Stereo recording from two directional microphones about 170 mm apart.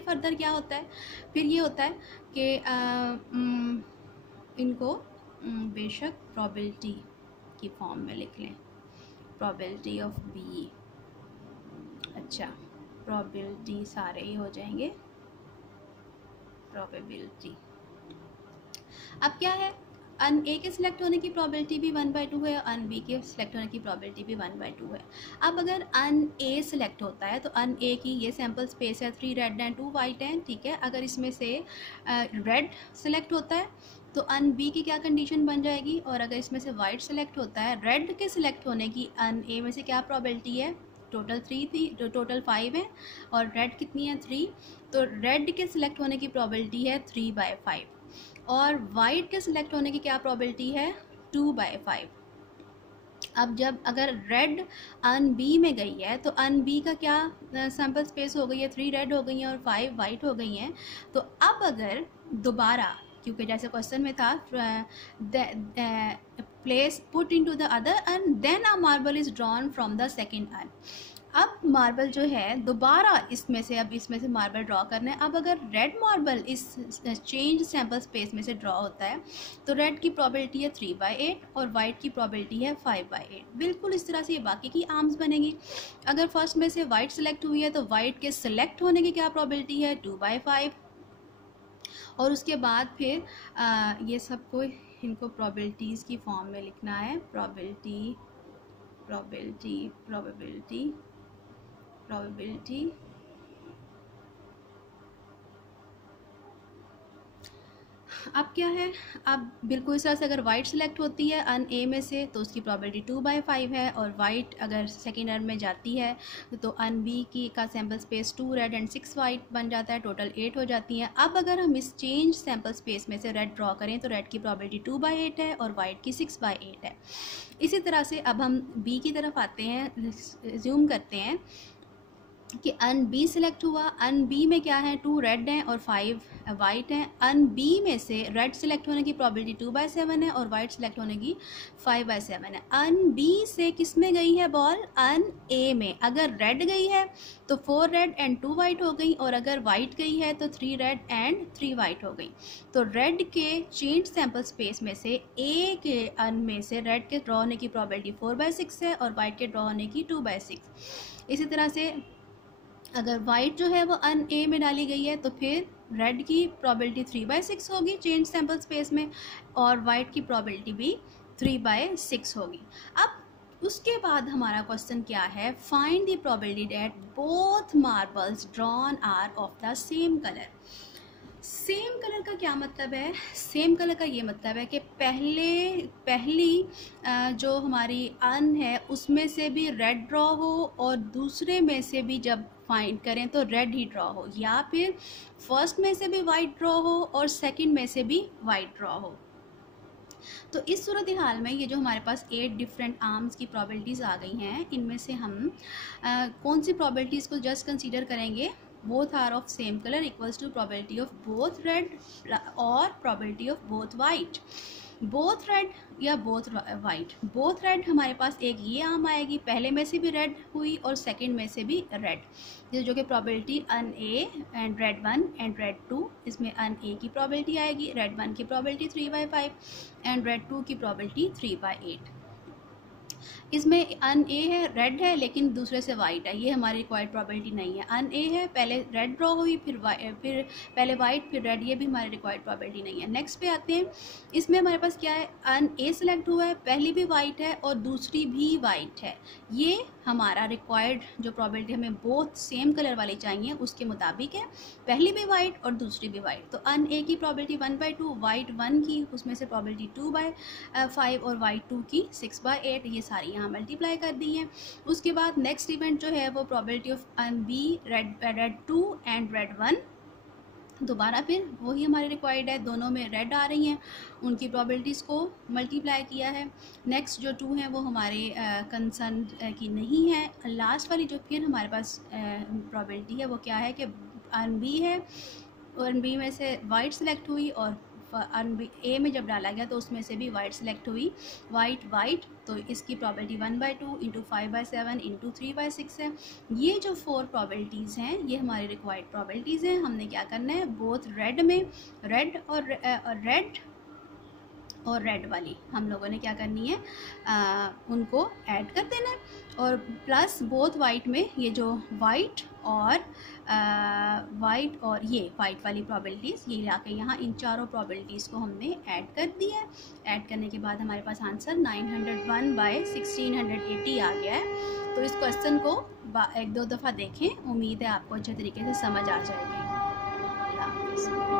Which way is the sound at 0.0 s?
55° left (ahead or behind).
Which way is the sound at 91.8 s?
55° left (ahead or behind).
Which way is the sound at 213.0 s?
55° left (ahead or behind).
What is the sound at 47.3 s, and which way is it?
A woman's voice, 55° left (ahead or behind).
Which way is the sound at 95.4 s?
55° left (ahead or behind).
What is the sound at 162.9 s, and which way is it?
A woman's voice, 55° left (ahead or behind).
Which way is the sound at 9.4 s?
55° left (ahead or behind).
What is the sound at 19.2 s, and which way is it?
A woman's voice, 55° left (ahead or behind).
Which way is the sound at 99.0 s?
60° left (ahead or behind).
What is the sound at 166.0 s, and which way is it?
A woman's voice, 55° left (ahead or behind).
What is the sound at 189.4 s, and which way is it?
A woman's voice, 60° left (ahead or behind).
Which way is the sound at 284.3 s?
55° left (ahead or behind).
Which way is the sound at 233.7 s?
55° left (ahead or behind).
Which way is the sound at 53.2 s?
55° left (ahead or behind).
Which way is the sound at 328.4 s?
60° left (ahead or behind).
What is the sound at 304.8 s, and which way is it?
A woman's voice, 55° left (ahead or behind).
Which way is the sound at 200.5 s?
55° left (ahead or behind).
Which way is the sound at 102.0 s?
60° left (ahead or behind).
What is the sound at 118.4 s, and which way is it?
A woman's voice, 55° left (ahead or behind).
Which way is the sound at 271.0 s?
55° left (ahead or behind).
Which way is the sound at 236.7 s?
55° left (ahead or behind).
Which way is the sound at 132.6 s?
55° left (ahead or behind).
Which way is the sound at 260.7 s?
55° left (ahead or behind).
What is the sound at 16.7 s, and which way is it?
A woman's voice, 55° left (ahead or behind).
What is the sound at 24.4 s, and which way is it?
A woman's voice, 60° left (ahead or behind).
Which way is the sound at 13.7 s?
55° left (ahead or behind).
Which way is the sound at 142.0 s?
55° left (ahead or behind).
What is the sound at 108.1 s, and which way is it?
Speech, 55° left (ahead or behind).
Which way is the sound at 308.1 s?
50° left (ahead or behind).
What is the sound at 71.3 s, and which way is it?
A woman's voice, 55° left (ahead or behind).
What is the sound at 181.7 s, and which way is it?
A woman's voice, 55° left (ahead or behind).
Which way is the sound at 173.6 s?
55° left (ahead or behind).